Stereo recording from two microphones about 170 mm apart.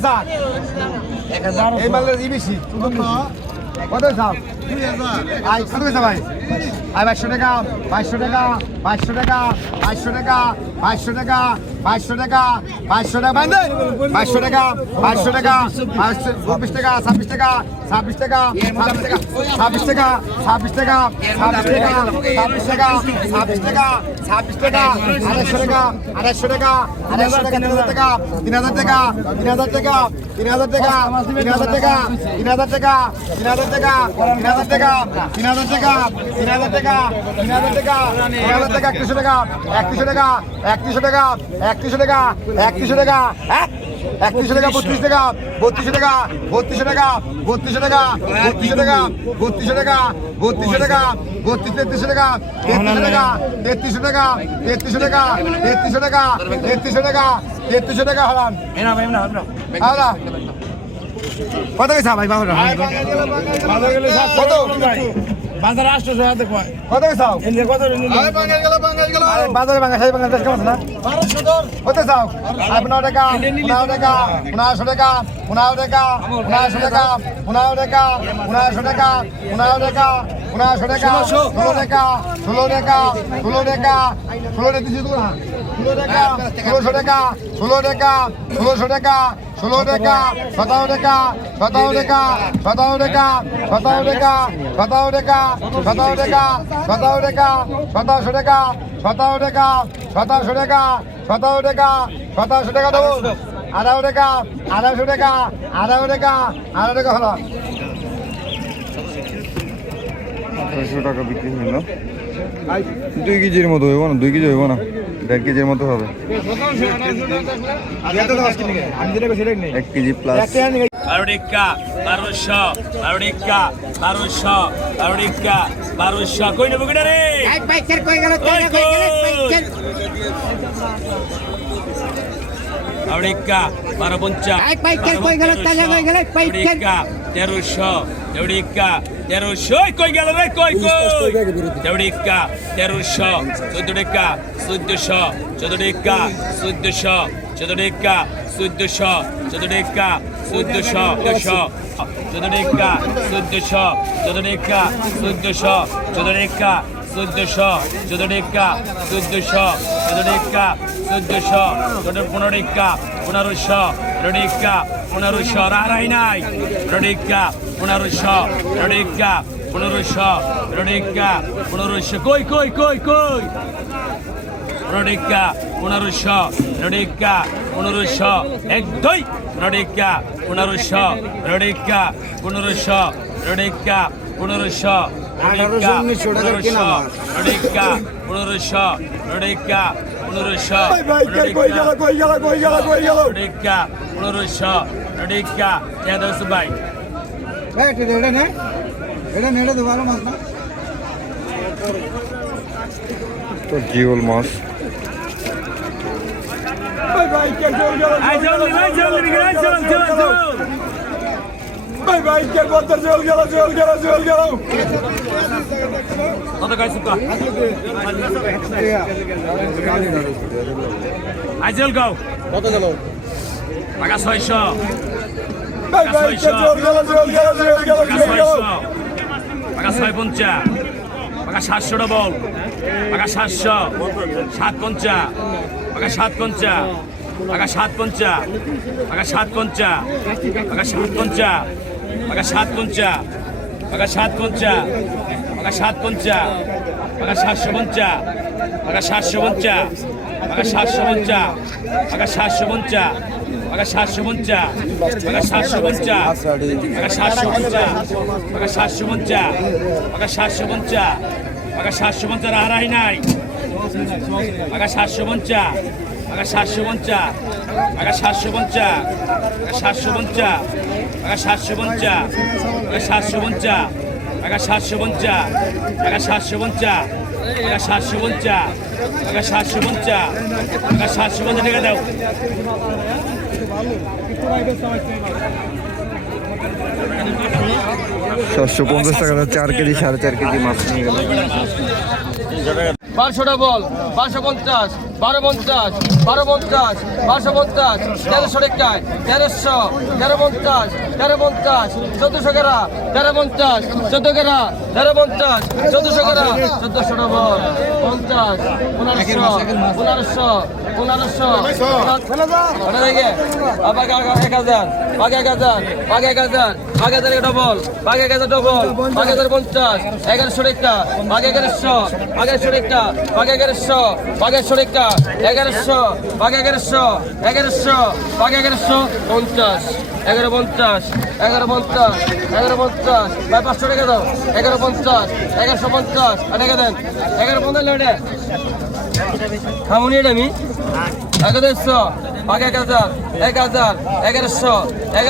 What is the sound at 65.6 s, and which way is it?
A man's voice, 55° right (ahead or behind).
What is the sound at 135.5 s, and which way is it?
A man's voice, 40° right (ahead or behind).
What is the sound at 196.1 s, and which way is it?
A man's voice, 30° left (ahead or behind).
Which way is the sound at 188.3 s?
35° left (ahead or behind).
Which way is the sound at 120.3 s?
10° left (ahead or behind).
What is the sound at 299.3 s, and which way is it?
A man's voice, 25° left (ahead or behind).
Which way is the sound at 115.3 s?
25° right (ahead or behind).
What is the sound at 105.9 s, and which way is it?
A man's voice, 20° left (ahead or behind).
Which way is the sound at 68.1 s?
40° right (ahead or behind).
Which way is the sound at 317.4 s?
10° left (ahead or behind).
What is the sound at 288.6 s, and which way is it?
Speech, 35° right (ahead or behind).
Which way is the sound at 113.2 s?
40° right (ahead or behind).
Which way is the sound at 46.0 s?
5° left (ahead or behind).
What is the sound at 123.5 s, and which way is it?
A man's voice, 15° left (ahead or behind).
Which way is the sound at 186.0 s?
60° right (ahead or behind).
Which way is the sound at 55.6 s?
15° left (ahead or behind).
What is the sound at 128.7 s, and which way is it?
A man's voice, 35° left (ahead or behind).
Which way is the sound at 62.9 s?
40° right (ahead or behind).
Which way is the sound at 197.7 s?
60° right (ahead or behind).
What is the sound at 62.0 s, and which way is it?
A man's voice, centre (ahead or behind).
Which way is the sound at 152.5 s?
45° left (ahead or behind).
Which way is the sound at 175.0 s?
35° left (ahead or behind).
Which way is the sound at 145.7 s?
35° left (ahead or behind).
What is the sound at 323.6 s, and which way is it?
A man's voice, 25° left (ahead or behind).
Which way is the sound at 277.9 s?
35° left (ahead or behind).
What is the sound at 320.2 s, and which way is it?
A man's voice, 20° left (ahead or behind).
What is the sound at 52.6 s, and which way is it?
Speech, 45° right (ahead or behind).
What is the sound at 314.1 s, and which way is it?
Speech, 35° left (ahead or behind).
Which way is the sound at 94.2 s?
15° left (ahead or behind).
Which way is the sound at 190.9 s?
25° right (ahead or behind).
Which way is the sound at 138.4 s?
35° left (ahead or behind).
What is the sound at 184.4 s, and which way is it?
A man's voice, 30° left (ahead or behind).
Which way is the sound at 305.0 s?
15° left (ahead or behind).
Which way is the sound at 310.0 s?
25° left (ahead or behind).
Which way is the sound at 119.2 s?
5° left (ahead or behind).